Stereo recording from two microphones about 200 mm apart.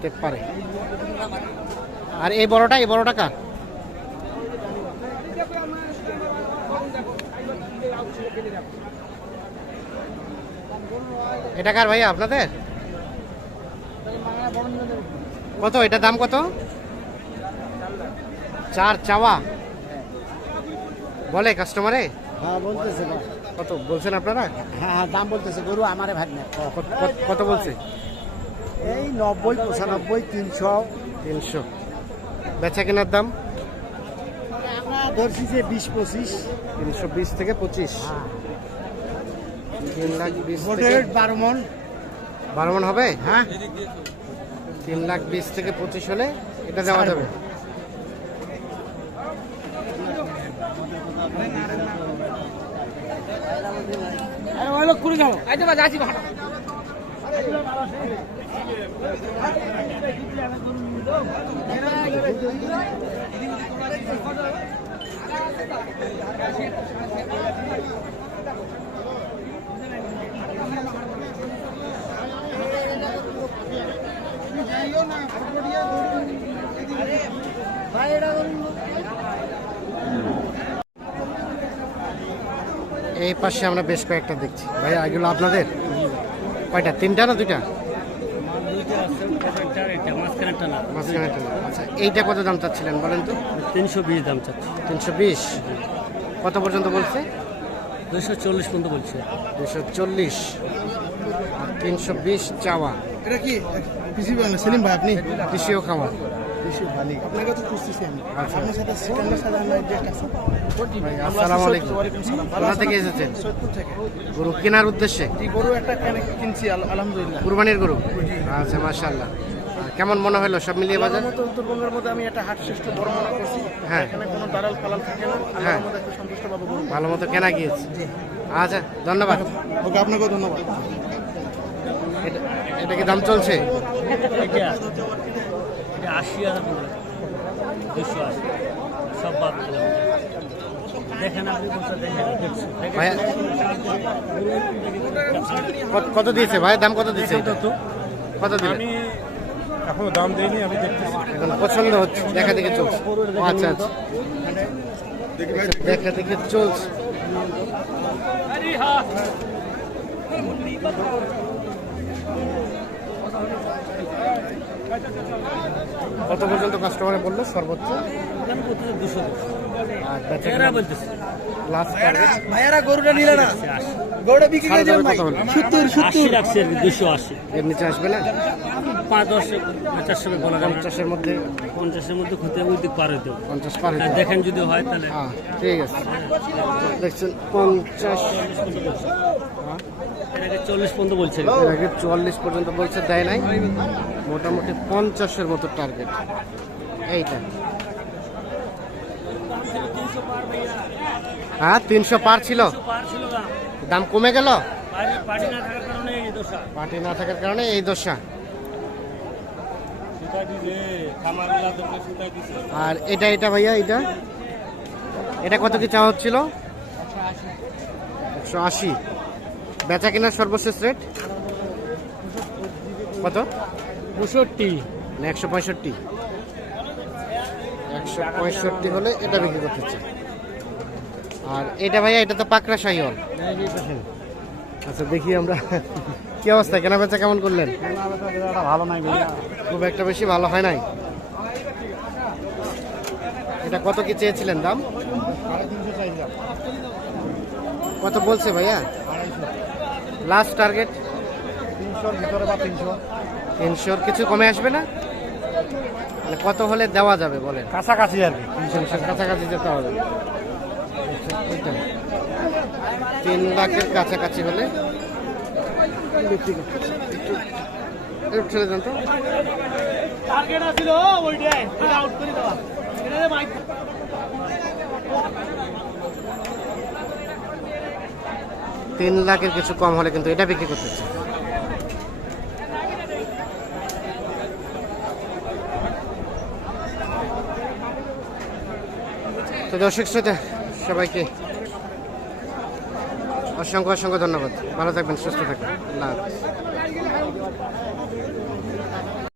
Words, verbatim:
দেখতে পারে। আর এই বড়টা এই বড়টা কার? এটা কার ভাইয়া আপনাদের? কত এটা দাম কত? চার চাওয়া বলে কাস্টমারে? হ্যাঁ বলতেছে। কত বলছেন আপনারা? হ্যাঁ দাম বলতেছে। গরু আমারে ভাই না। কত বলছে? এই নব্বই পঁচানব্বই তিনশো তিনশো। বেচা কেনার দাম আমরা ধরছি যে বিশ পঁচিশ। তিনশো বিশ থেকে পঁচিশ। তিন লাখ বিশ বারো মন বারো মন হবে। হ্যাঁ তিন লাখ বিশ থেকে পঁচিশ হলে এটা দেওয়া যাবে। এই পাশে আমরা বেশ কয়েকটা দেখছি ভাই। এগুলো আপনাদের কয়টা? তিনটা না দুইটা? আচ্ছা এইটা কত দাম চাচ্ছিলেন বলেন তো? তিনশো বিশ দাম চাচ্ছি। তিনশো বিশ কত পর্যন্ত বলছে? দুইশো চল্লিশ পর্যন্ত বলছে। দুইশো চল্লিশ আর তিনশো বিশ চাওয়া। এটা কি কৃষি সেলিম ভাই আপনি? কৃষিও খাওয়া আপনাকে তো খুঁজতেছি আমি। আপনার সাথে সিকান্দার সাথে আমার অ্যাড্রেস আছে। আসসালামু আলাইকুম। কোথা থেকে এসেছেন? সৈয়দপুর থেকে। গরু কেনার উদ্দেশ্যে? এই গরু একটা কিনছি আলহামদুলিল্লাহ। কুরবানির গরু? আচ্ছা মাশাআল্লাহ। কেমন মনে হলো সব মিলিয়ে বাজার? উত্তরবঙ্গের মধ্যে আমি একটা হাট শ্রেষ্ঠ বড় মনে করছি। হ্যাঁ এখানে কোনো দালাল ফালাল থাকে না। আল্লাহর মধ্যে একটু সন্তুষ্ট পাবো। গরু ভালো মতো কেনা গিয়েছে। আচ্ছা ধন্যবাদ। ওকে আপনাকেও ধন্যবাদ। এটা এটা কি দাম চলছে? এটা আশি হাজার দুশো আশি সব বাদ দেখেন আপনি। কত দিয়েছে ভাই? দাম কত দিয়েছে? কত দিন? আমি এখনো দাম দেইনি, আমি দেখতেছি। এখন পছন্দ হচ্ছে, দেখা দেখে চলছে। আচ্ছা আচ্ছা দেখা দেখে চলছে। কত পর্যন্ত কাস্টমারে বললো সর্বোচ্চ? দুশো। ভাইয়ারা গরুটা নিলে না, গরুটা বিক্রি করে সত্তর সত্তর রাখছে। দুশো আশি এর নিচে আসবে না? পাঁচ দশ পঞ্চাশ বলা যায়। পঞ্চাশের মধ্যে পঞ্চাশের মধ্যে হতে ওই দিক পার হইতে পঞ্চাশ পার হইতে দেখেন যদি হয় তাহলে। ঠিক আছে দেখছেন পঞ্চাশ চল্লিশ পর্যন্ত বলছে। এর আগে চুয়াল্লিশ পর্যন্ত বলছে, দেয় নাই। মোটামুটি পঞ্চাশের মতো টার্গেট এইটা। হ্যাঁ তিনশো পার ছিল, দাম কমে গেল পার্টি না থাকার কারণে এই দশা। আর এটা এটা ভাইয়া এটা এটা কত কি চাওয়া হচ্ছিল? একশো আশি। বেচা কেনার সর্বশেষ রেট কত? পঁয়ষট্টি না একশো পঁয়ষট্টি? একশো পঁয়ষট্টি হলে এটা বিক্রি করতে চাই। আর এটা ভাইয়া এটা তো পাকড়া শাহিওয়াল। আচ্ছা দেখি আমরা কি অবস্থা, কেনা বেচা কেমন করলেন? ভালো নাই ভাইয়া, খুব একটা বেশি ভালো হয় নাই। এটা কত কি চেয়েছিলেন দাম? কত বলছে ভাইয়া? লাস্ট টার্গেট তিনশোর ভিতরে বা তিনশো তিনশোর কিছু কমে আসবে না? মানে কত হলে দেওয়া যাবে বলেন? কাছাকাছি আর কি, তিনশোর কাছাকাছি যেতে হবে। তিন লাখের কাছাকাছি হলে বিক্রি করতে একটু ছেড়ে দেন তো। তিন লাখের কিছু কম হলে কিন্তু এটা বিক্রি করতেছে। তো দর্শক শ্রোতা সবাইকে অসংখ্য অসংখ্য ধন্যবাদ। ভালো থাকবেন, সুস্থ থাকবেন। আল্লাহ হাফেজ।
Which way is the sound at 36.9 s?
10° left (ahead or behind).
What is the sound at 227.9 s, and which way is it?
Speech, 5° right (ahead or behind).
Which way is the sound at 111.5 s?
10° right (ahead or behind).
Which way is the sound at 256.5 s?
5° right (ahead or behind).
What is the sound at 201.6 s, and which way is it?
A man's voice, 10° right (ahead or behind).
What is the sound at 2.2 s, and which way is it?
Speech, centre (ahead or behind).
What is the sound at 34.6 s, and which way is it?
Speech, 30° left (ahead or behind).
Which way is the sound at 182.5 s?
45° left (ahead or behind).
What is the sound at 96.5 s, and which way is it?
Speech, 5° right (ahead or behind).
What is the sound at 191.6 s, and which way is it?
A man's voice, 10° left (ahead or behind).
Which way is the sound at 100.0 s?
Centre (ahead or behind).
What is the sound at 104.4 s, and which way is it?
Speech, 50° right (ahead or behind).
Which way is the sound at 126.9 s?
Centre (ahead or behind).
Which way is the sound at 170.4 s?
55° left (ahead or behind).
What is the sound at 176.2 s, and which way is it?
Speech, 35° left (ahead or behind).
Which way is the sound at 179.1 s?
55° left (ahead or behind).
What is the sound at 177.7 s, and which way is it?
Speech, centre (ahead or behind).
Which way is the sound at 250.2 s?
10° right (ahead or behind).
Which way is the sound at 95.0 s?
Centre (ahead or behind).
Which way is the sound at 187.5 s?
10° left (ahead or behind).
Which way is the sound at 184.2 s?
55° left (ahead or behind).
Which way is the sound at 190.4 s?
55° left (ahead or behind).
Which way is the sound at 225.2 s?
5° right (ahead or behind).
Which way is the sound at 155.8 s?
5° right (ahead or behind).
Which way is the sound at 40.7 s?
35° right (ahead or behind).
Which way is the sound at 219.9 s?
10° right (ahead or behind).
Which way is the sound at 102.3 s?
5° right (ahead or behind).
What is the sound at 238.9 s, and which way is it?
A man's voice, 30° right (ahead or behind).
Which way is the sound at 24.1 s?
10° left (ahead or behind).